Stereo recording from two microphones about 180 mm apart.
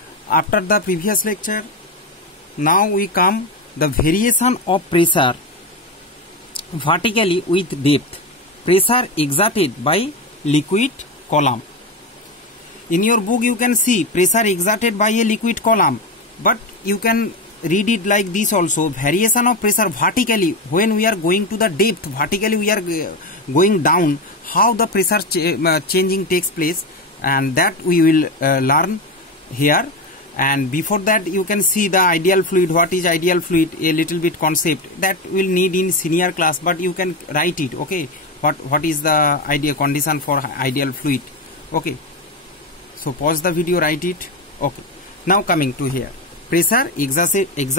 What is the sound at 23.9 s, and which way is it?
Speech, 50° left (ahead or behind).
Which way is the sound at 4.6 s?
30° left (ahead or behind).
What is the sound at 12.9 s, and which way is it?
Speech, 45° left (ahead or behind).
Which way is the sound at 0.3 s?
50° left (ahead or behind).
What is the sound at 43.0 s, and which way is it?
Speech, 50° left (ahead or behind).